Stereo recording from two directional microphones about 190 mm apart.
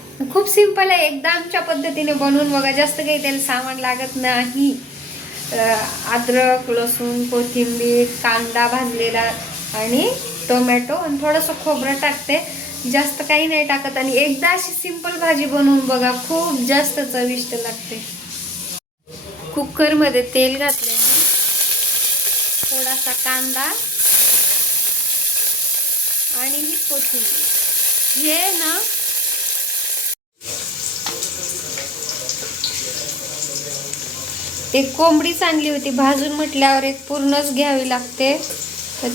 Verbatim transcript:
खूप सिंपल आहे, एकदमच्या पद्धतीने बनवून बघा. जास्त काही त्याला सामान लागत नाही. अद्रक, लसूण, कोथिंबीर, कांदा भाजलेला आणि टोमॅटो आणि थोडंसं खोबरं टाकते, जास्त काही नाही टाकत. आणि एकदा अशी सिंपल भाजी बनवून बघा, खूप जास्त चविष्ट लागते. कुकरमध्ये तेल घातले, थोडासा कांदा आणि ही कोथिंबीर, हे ना एक कोंबडीच आणली होती भाजून, म्हटल्यावर एक पूर्णच घ्यावी लागते.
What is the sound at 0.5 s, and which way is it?
A woman's voice, 10° right (ahead or behind).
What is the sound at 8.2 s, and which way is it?
A woman's voice, 10° right (ahead or behind).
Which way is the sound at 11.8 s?
5° right (ahead or behind).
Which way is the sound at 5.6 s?
10° right (ahead or behind).